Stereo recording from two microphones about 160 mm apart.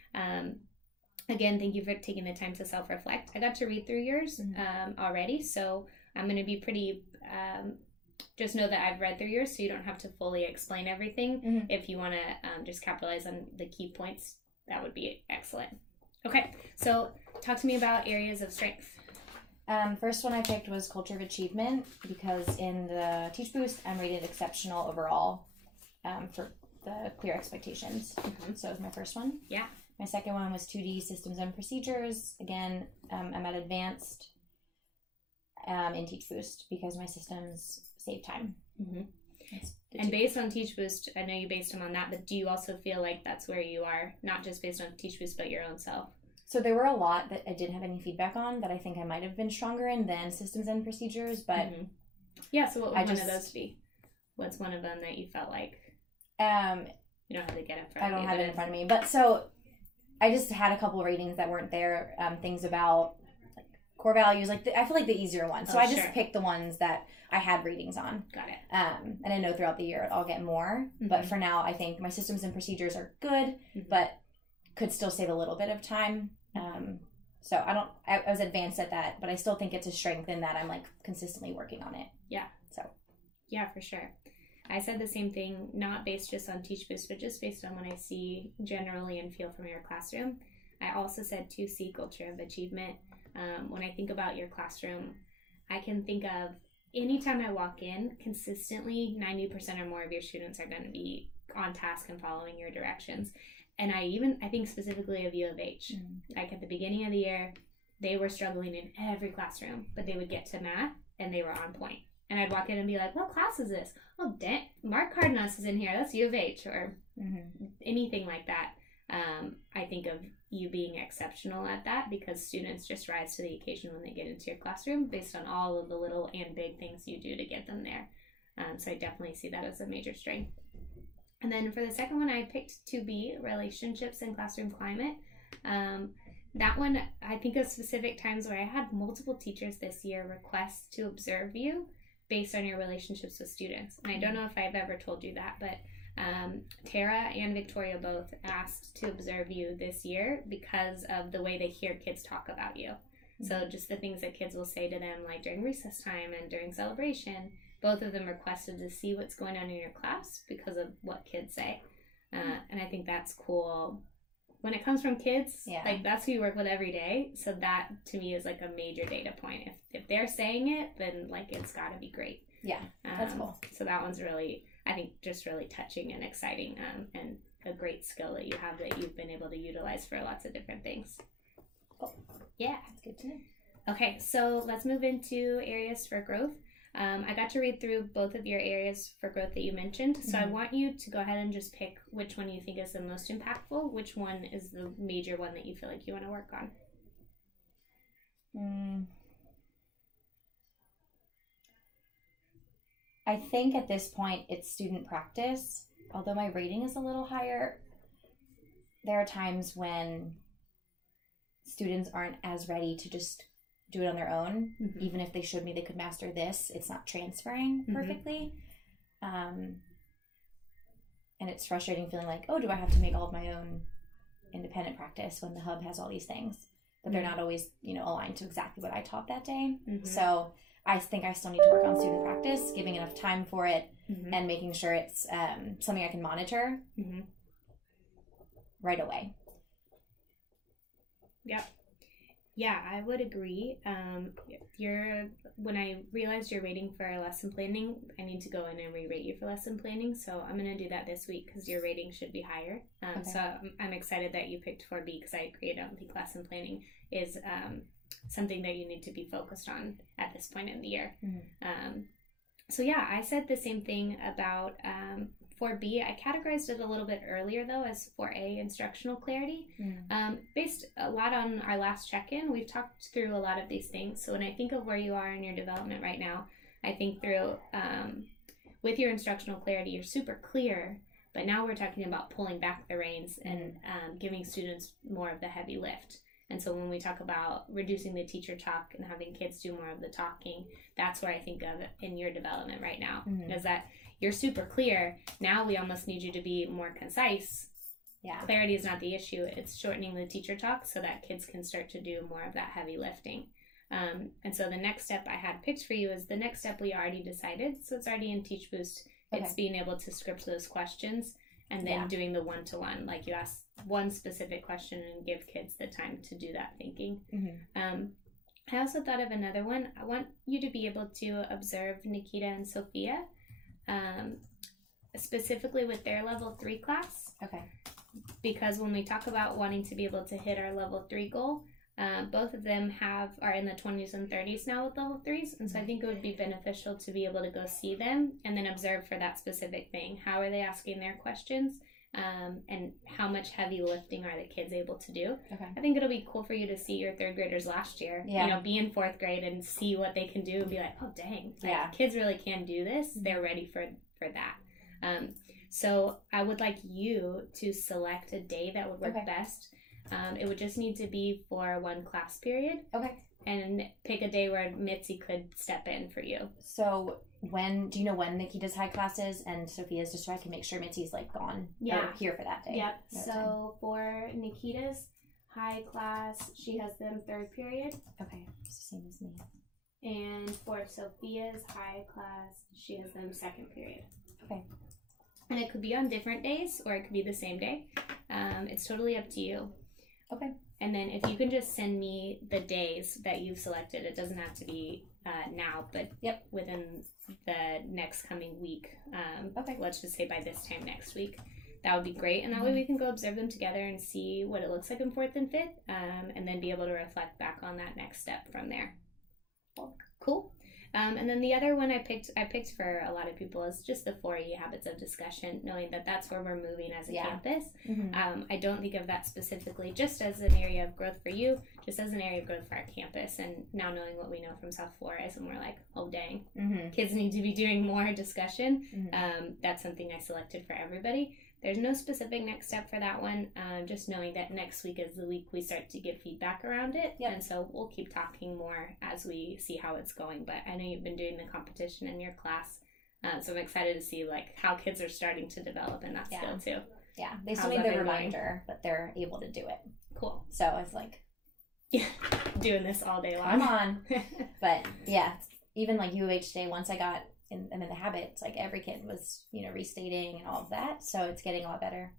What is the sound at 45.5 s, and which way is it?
A woman's voice, 40° left (ahead or behind).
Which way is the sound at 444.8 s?
40° left (ahead or behind).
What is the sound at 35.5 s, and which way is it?
Speech, 15° right (ahead or behind).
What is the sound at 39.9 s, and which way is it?
A woman's voice, 40° left (ahead or behind).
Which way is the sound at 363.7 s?
40° left (ahead or behind).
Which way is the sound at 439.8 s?
40° left (ahead or behind).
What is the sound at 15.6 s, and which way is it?
Speech, 40° left (ahead or behind).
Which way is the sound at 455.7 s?
20° right (ahead or behind).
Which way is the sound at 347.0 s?
40° left (ahead or behind).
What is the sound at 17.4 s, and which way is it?
A woman's voice, 45° left (ahead or behind).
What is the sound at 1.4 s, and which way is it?
A woman's voice, 45° left (ahead or behind).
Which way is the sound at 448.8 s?
15° right (ahead or behind).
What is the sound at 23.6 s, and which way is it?
Speech, 15° right (ahead or behind).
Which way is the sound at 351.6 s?
40° left (ahead or behind).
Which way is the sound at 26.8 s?
15° right (ahead or behind).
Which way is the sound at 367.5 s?
20° right (ahead or behind).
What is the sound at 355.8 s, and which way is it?
Speech, 40° left (ahead or behind).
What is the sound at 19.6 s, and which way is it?
Speech, 15° right (ahead or behind).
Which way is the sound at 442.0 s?
40° left (ahead or behind).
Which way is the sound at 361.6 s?
40° left (ahead or behind).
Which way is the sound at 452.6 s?
40° left (ahead or behind).